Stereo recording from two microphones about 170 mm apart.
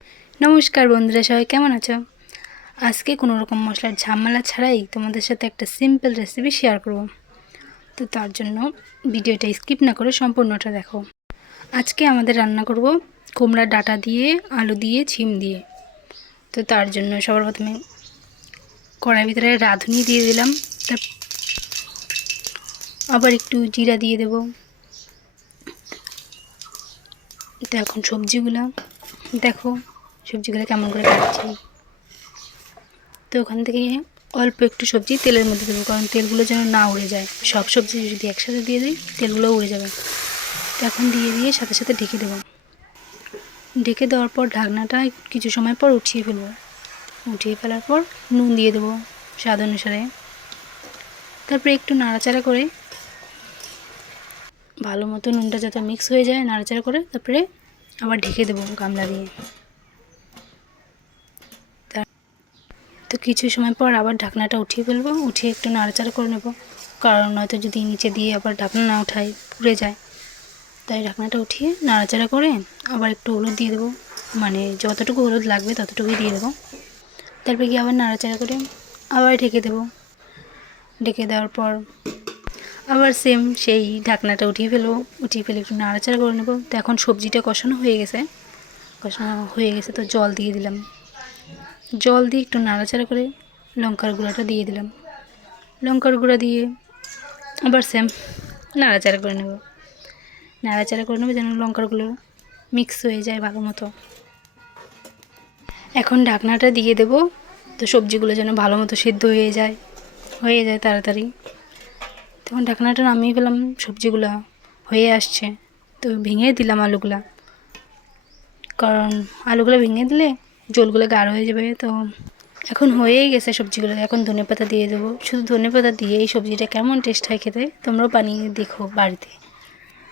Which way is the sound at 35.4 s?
40° left (ahead or behind).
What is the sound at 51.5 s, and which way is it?
Speech, 50° left (ahead or behind).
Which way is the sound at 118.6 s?
45° left (ahead or behind).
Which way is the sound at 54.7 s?
45° left (ahead or behind).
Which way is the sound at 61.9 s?
45° left (ahead or behind).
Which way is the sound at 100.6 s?
50° left (ahead or behind).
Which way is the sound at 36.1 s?
55° left (ahead or behind).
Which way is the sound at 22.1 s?
30° left (ahead or behind).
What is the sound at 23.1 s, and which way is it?
Speech, 50° left (ahead or behind).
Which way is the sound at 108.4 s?
45° left (ahead or behind).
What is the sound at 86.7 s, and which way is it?
A woman's voice, 50° left (ahead or behind).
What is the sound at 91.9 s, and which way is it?
A woman's voice, 50° left (ahead or behind).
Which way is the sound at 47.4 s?
45° left (ahead or behind).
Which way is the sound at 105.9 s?
50° left (ahead or behind).